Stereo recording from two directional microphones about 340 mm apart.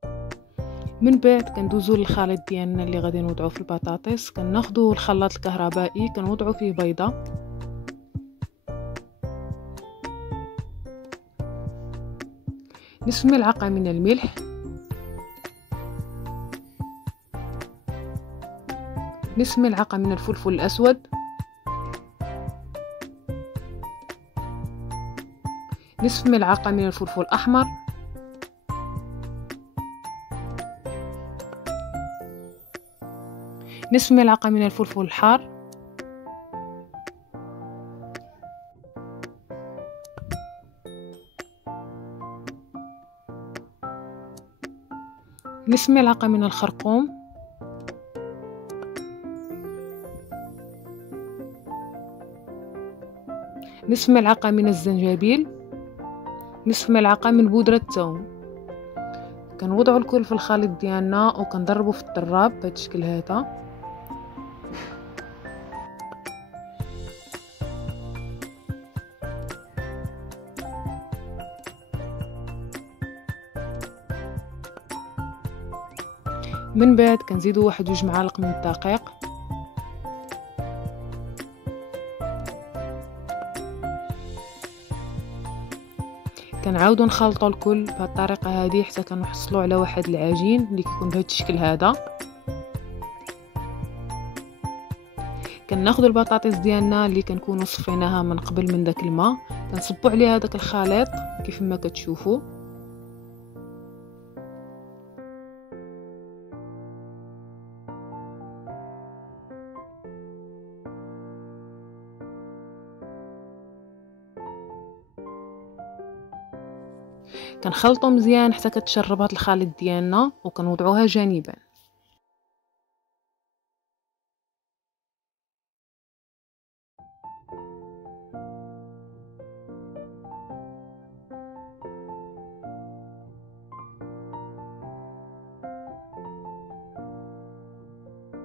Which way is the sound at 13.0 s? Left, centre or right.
Centre.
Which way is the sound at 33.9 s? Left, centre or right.
Left.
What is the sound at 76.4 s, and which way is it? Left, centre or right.
Speech, left.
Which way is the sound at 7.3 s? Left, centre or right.
Centre.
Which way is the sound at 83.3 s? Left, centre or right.
Centre.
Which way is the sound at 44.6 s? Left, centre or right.
Centre.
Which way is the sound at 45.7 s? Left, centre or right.
Centre.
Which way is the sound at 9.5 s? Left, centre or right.
Centre.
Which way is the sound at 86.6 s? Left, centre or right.
Centre.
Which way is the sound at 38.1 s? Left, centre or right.
Centre.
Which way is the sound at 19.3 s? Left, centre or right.
Centre.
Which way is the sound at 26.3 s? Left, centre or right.
Centre.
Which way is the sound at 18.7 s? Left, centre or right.
Centre.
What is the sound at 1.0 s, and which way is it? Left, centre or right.
Speech, centre.